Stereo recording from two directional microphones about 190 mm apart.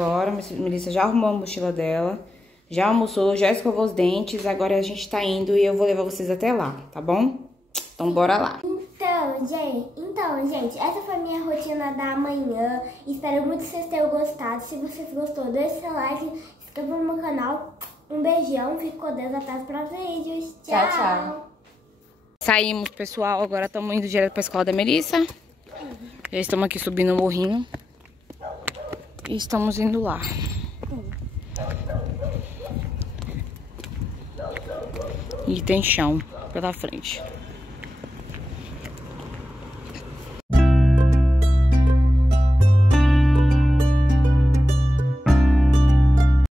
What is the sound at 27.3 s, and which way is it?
Speech, 20° right (ahead or behind).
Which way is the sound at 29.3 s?
25° right (ahead or behind).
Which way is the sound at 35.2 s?
5° right (ahead or behind).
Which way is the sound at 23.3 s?
15° right (ahead or behind).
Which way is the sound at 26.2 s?
10° right (ahead or behind).